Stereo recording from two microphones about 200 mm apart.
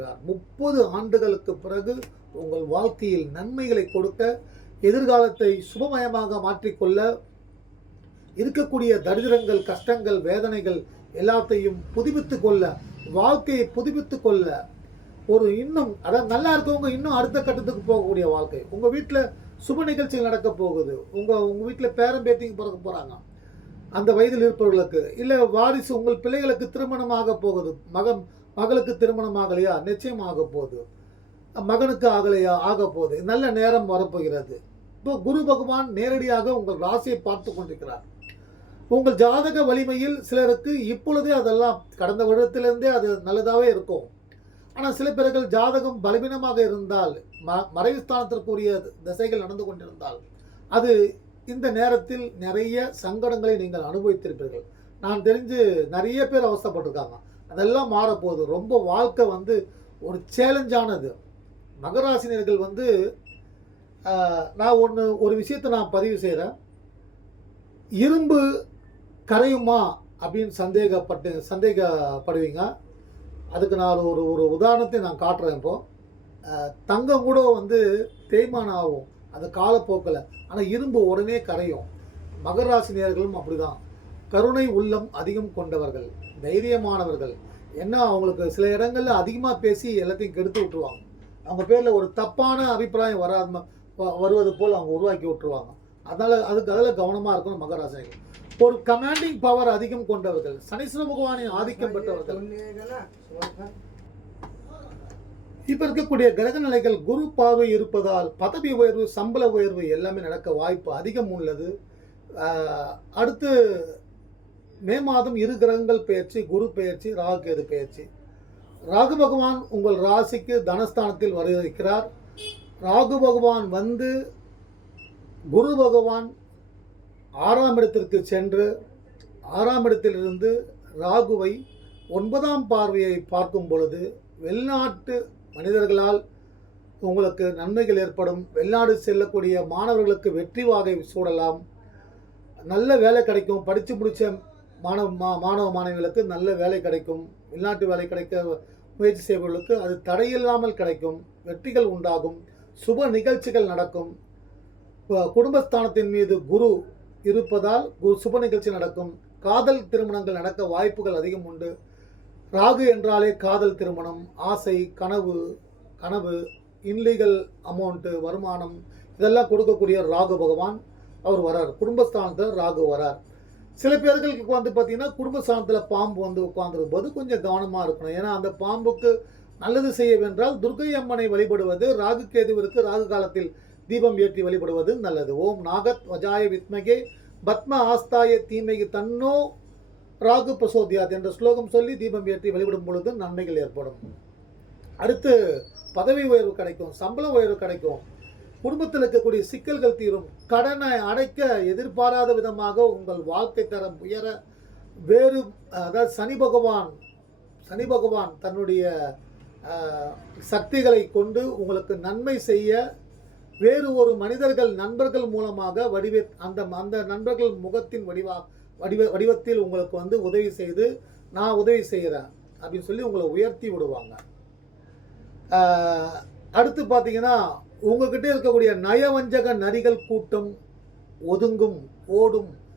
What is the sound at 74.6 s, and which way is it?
Speech, 15° right (ahead or behind).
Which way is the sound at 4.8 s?
10° right (ahead or behind).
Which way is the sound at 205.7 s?
10° right (ahead or behind).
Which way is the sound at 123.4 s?
10° right (ahead or behind).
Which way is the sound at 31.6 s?
10° right (ahead or behind).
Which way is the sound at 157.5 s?
15° right (ahead or behind).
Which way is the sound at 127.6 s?
65° right (ahead or behind).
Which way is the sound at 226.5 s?
10° right (ahead or behind).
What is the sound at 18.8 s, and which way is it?
Speech, 10° right (ahead or behind).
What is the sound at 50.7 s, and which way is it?
Speech, 15° right (ahead or behind).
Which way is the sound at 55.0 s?
15° right (ahead or behind).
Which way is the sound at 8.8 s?
15° right (ahead or behind).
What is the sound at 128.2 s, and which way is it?
Speech, 15° right (ahead or behind).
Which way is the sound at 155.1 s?
10° right (ahead or behind).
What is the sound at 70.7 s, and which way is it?
Speech, 15° right (ahead or behind).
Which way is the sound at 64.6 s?
10° right (ahead or behind).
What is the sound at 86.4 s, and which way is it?
Speech, 15° right (ahead or behind).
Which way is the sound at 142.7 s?
10° right (ahead or behind).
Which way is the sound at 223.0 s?
15° right (ahead or behind).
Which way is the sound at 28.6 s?
15° right (ahead or behind).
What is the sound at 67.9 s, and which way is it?
Speech, 15° right (ahead or behind).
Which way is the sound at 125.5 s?
15° right (ahead or behind).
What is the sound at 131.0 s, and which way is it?
Speech, 15° right (ahead or behind).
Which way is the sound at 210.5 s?
10° right (ahead or behind).